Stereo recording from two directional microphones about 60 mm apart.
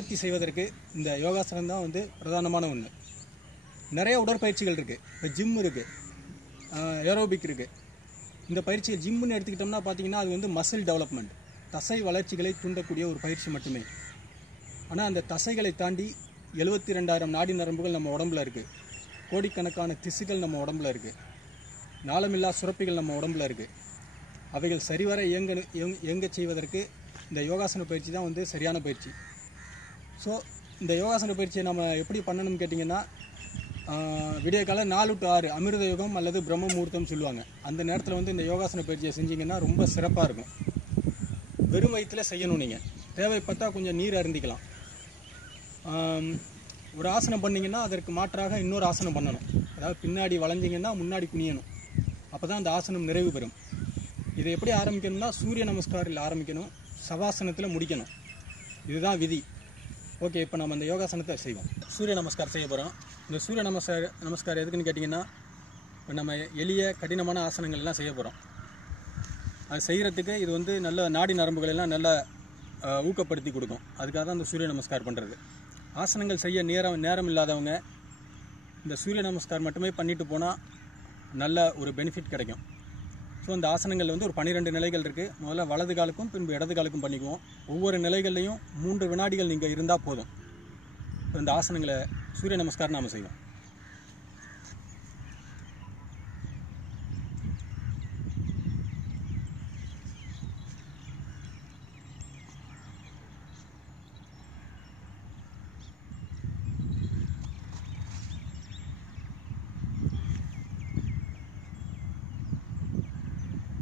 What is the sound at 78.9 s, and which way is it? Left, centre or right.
Speech, left.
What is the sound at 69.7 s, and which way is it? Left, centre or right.
Speech, left.